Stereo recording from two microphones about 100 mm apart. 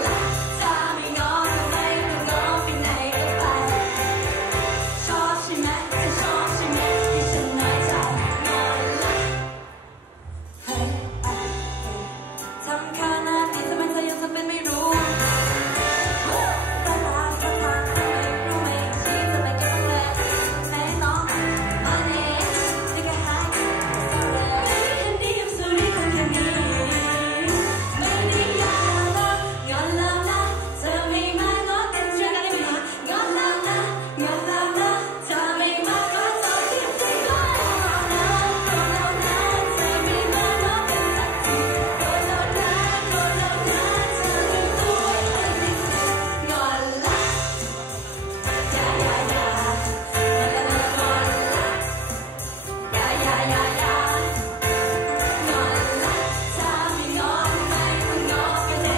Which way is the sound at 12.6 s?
20° left (ahead or behind).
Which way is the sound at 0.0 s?
20° left (ahead or behind).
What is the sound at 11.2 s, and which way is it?
Music, 20° left (ahead or behind).